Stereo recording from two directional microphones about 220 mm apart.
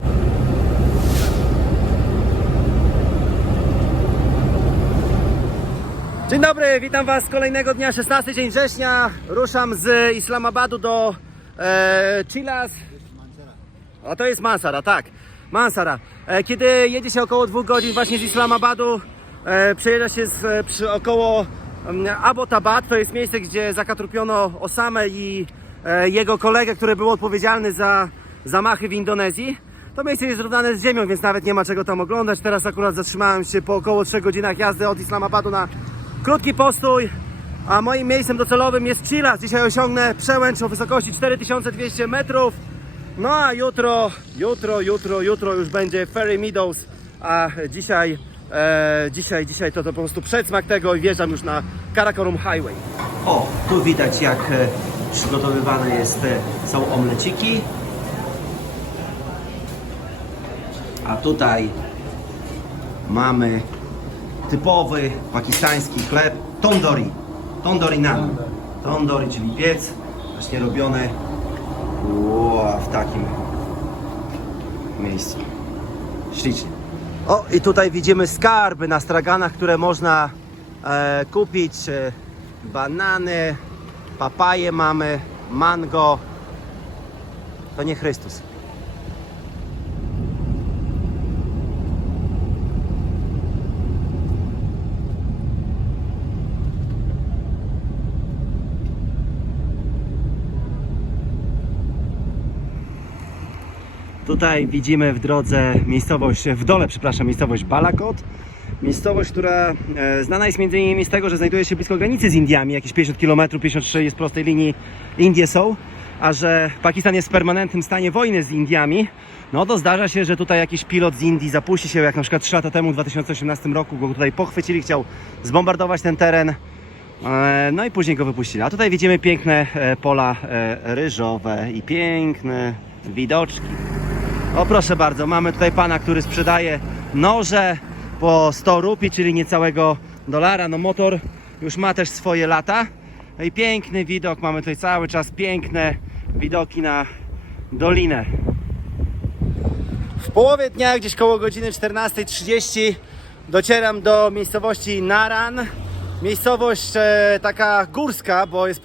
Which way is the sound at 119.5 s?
20° left (ahead or behind).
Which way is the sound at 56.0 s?
10° left (ahead or behind).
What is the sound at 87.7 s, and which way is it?
Speech, 15° left (ahead or behind).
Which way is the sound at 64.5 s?
15° left (ahead or behind).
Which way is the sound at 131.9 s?
5° right (ahead or behind).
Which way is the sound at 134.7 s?
5° left (ahead or behind).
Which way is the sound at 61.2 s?
10° left (ahead or behind).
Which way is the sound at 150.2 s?
5° left (ahead or behind).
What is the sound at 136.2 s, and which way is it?
Speech, 5° left (ahead or behind).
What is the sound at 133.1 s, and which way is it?
Speech, 5° left (ahead or behind).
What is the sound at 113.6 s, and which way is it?
Speech, 5° left (ahead or behind).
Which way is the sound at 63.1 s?
15° left (ahead or behind).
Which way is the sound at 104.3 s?
10° left (ahead or behind).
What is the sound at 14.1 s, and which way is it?
Speech, 5° right (ahead or behind).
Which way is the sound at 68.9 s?
10° left (ahead or behind).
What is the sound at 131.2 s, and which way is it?
Speech, 15° left (ahead or behind).